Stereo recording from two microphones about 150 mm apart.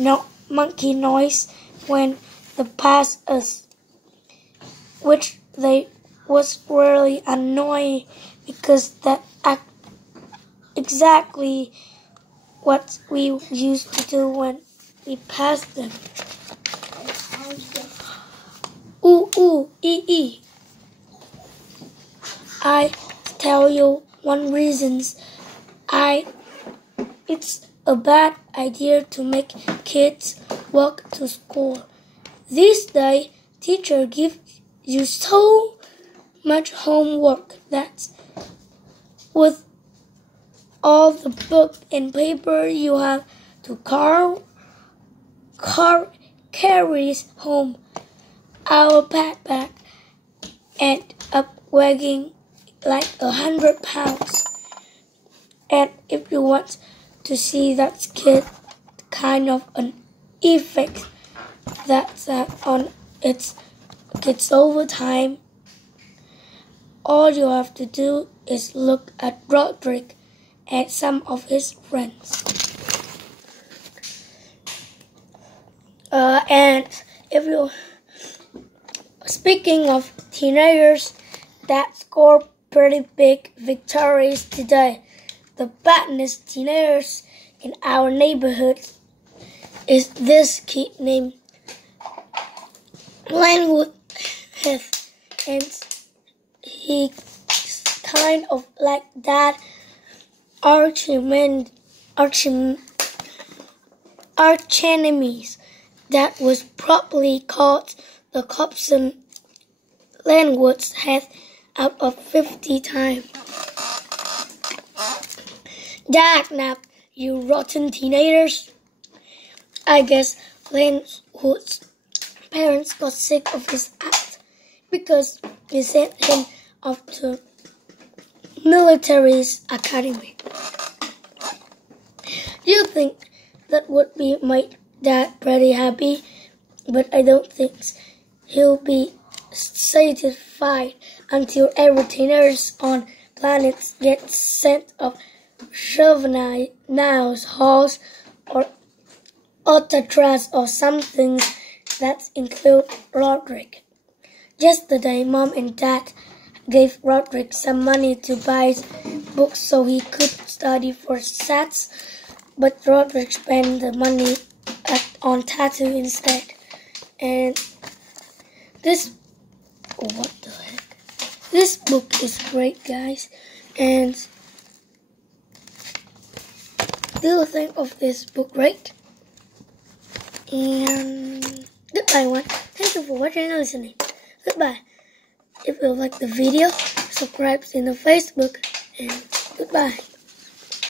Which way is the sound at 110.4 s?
5° right (ahead or behind).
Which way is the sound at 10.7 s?
5° right (ahead or behind).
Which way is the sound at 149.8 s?
10° right (ahead or behind).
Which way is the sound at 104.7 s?
5° right (ahead or behind).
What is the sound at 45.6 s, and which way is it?
Speech, centre (ahead or behind).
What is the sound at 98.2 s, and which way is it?
A woman's voice, 5° right (ahead or behind).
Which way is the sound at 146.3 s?
5° right (ahead or behind).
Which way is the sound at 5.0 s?
5° right (ahead or behind).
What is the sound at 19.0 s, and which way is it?
A child's voice, centre (ahead or behind).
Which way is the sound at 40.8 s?
5° right (ahead or behind).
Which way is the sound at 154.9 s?
10° right (ahead or behind).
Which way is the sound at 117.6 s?
5° right (ahead or behind).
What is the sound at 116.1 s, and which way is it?
A woman's voice, 5° right (ahead or behind).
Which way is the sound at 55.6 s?
Centre (ahead or behind).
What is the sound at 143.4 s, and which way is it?
Speech, 10° right (ahead or behind).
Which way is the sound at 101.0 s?
Centre (ahead or behind).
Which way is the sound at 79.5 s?
5° right (ahead or behind).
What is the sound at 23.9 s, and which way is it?
Speech, centre (ahead or behind).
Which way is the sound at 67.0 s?
Centre (ahead or behind).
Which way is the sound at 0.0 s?
Centre (ahead or behind).